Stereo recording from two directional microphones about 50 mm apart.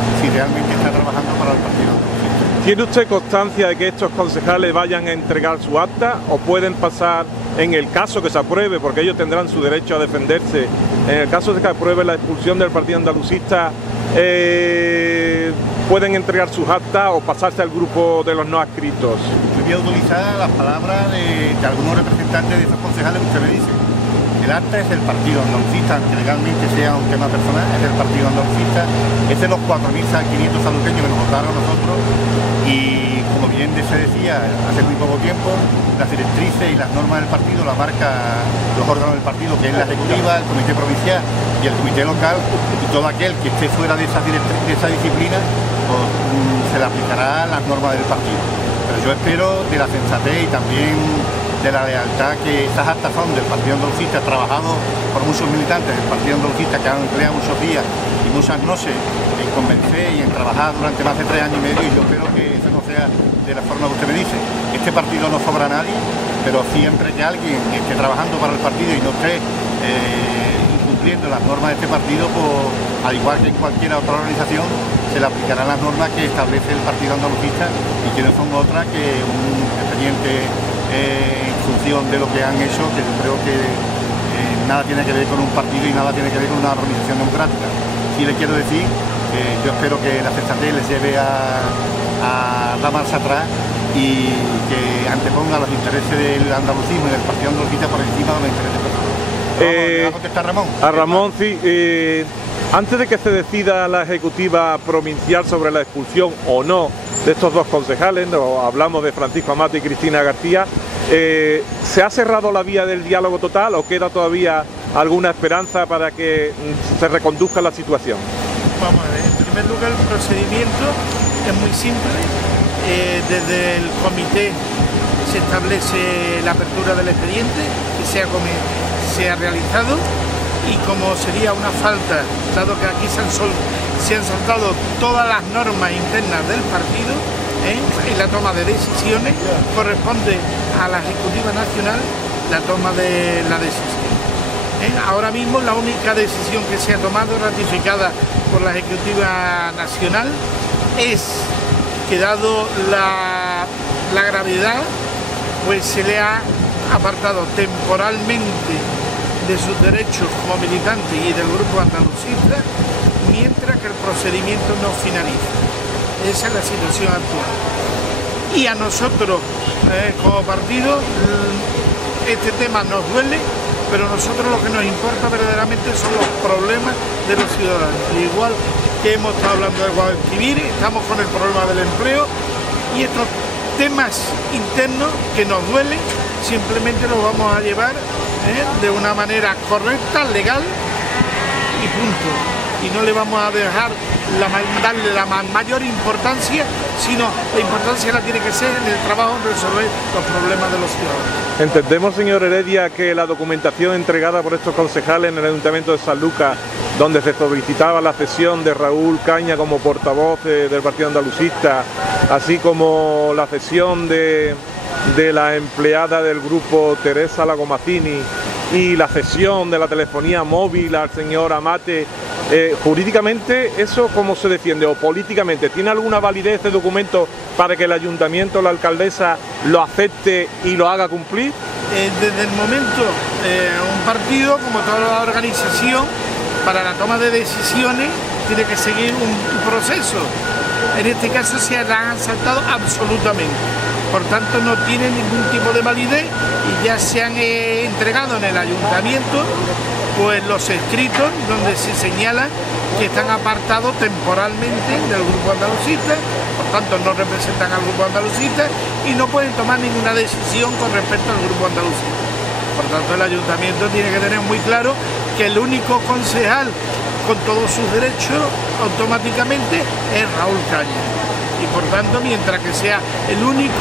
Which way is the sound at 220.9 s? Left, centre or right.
Right.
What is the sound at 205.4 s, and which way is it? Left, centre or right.
Speech, right.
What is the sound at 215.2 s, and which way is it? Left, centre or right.
Speech, right.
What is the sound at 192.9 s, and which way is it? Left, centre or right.
Speech, centre.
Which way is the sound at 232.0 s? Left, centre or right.
Centre.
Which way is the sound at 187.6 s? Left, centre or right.
Centre.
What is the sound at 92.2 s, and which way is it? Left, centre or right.
Music, centre.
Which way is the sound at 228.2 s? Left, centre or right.
Right.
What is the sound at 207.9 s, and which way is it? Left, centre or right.
Speech, right.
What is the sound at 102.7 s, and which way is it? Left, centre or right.
Speech, right.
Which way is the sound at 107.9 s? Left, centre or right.
Right.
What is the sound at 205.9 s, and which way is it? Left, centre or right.
Speech, centre.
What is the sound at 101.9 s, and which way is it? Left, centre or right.
Speech, right.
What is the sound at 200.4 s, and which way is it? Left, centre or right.
Speech, centre.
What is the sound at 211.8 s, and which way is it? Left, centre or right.
Vehicle, centre.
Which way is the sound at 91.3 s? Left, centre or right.
Centre.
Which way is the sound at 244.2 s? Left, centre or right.
Centre.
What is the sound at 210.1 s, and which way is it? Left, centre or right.
Speech, centre.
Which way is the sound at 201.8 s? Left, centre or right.
Right.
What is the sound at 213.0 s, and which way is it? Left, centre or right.
Speech, right.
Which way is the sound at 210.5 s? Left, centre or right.
Right.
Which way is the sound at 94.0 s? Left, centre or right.
Centre.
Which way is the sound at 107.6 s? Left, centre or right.
Right.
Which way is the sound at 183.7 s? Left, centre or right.
Centre.